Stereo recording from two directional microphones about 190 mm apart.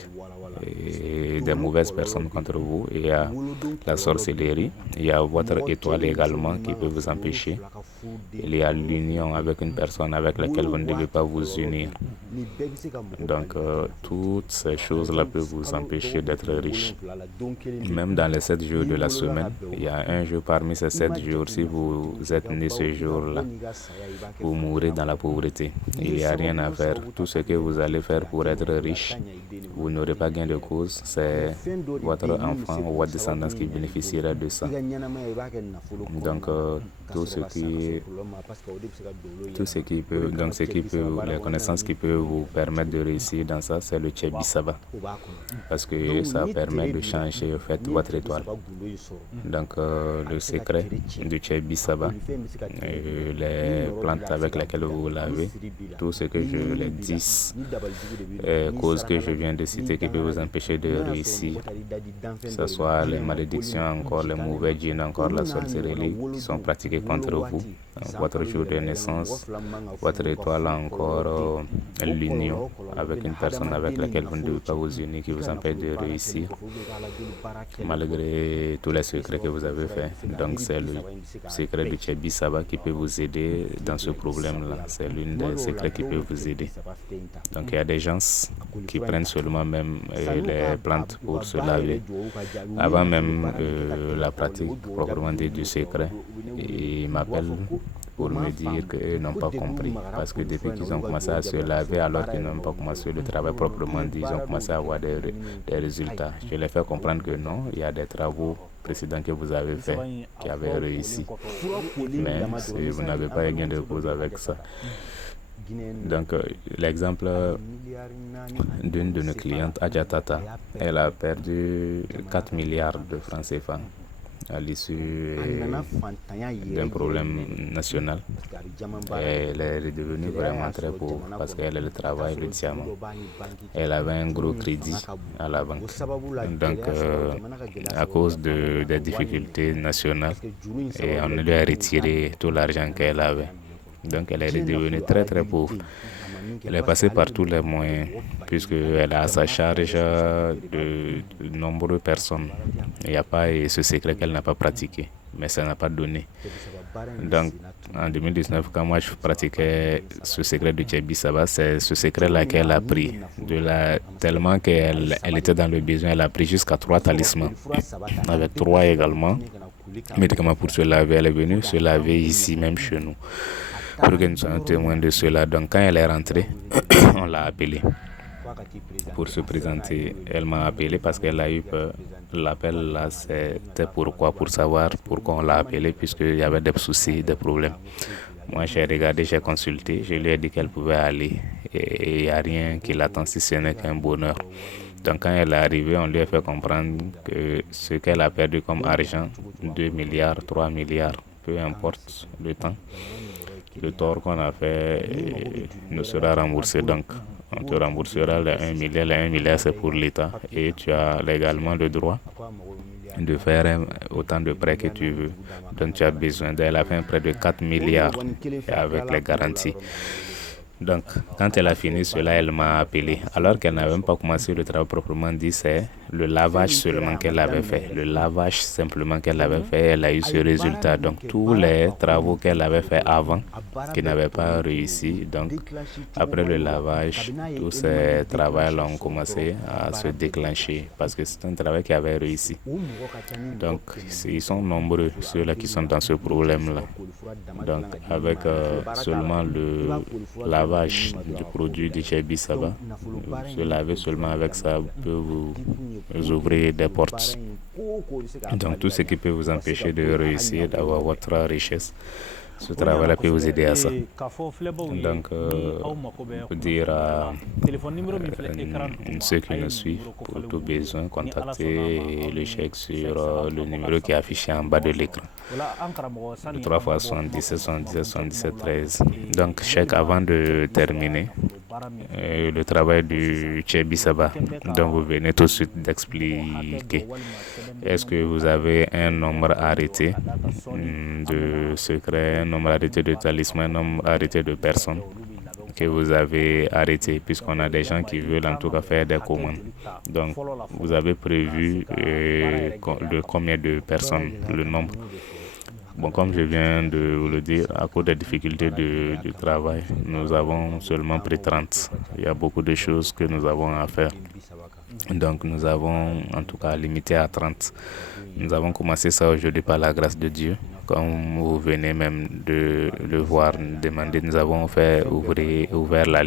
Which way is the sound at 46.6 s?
25° left (ahead or behind).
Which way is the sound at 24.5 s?
20° left (ahead or behind).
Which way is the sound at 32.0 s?
20° left (ahead or behind).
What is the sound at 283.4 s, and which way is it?
Speech, 40° left (ahead or behind).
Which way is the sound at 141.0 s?
40° left (ahead or behind).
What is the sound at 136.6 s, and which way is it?
Speech, 45° left (ahead or behind).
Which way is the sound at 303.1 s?
40° left (ahead or behind).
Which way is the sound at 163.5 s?
45° left (ahead or behind).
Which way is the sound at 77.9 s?
30° left (ahead or behind).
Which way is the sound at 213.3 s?
40° left (ahead or behind).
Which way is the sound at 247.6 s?
35° left (ahead or behind).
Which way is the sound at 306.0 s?
40° left (ahead or behind).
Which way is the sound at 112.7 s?
20° left (ahead or behind).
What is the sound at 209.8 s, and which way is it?
Speech, 40° left (ahead or behind).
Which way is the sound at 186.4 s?
45° left (ahead or behind).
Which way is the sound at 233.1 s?
40° left (ahead or behind).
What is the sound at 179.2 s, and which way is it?
Speech, 30° left (ahead or behind).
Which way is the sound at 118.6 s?
25° left (ahead or behind).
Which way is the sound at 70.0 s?
20° left (ahead or behind).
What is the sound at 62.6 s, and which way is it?
Speech, 25° left (ahead or behind).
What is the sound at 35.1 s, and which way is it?
Speech, 20° left (ahead or behind).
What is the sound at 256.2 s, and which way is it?
Speech, 45° left (ahead or behind).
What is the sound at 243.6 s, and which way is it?
Speech, 45° left (ahead or behind).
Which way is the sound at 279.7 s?
45° left (ahead or behind).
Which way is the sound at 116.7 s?
30° left (ahead or behind).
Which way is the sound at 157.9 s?
40° left (ahead or behind).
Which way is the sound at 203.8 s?
30° left (ahead or behind).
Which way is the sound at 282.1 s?
30° left (ahead or behind).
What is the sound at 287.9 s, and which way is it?
Speech, 40° left (ahead or behind).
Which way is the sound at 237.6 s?
40° left (ahead or behind).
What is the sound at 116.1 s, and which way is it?
Speech, 25° left (ahead or behind).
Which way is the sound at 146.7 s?
45° left (ahead or behind).